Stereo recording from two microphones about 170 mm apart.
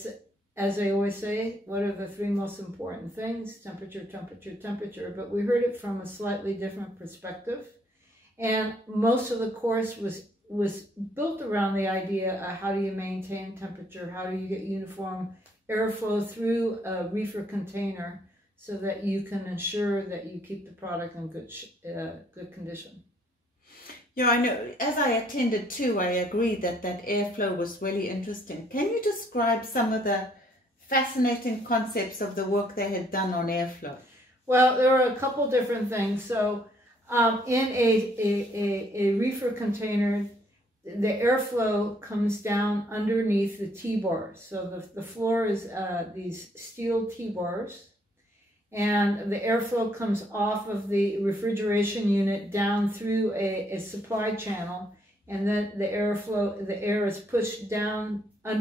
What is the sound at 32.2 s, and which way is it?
Speech, 60° left (ahead or behind).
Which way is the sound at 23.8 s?
60° left (ahead or behind).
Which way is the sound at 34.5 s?
15° right (ahead or behind).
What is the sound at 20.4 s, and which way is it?
Speech, 15° right (ahead or behind).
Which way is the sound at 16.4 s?
15° right (ahead or behind).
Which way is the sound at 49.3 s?
15° right (ahead or behind).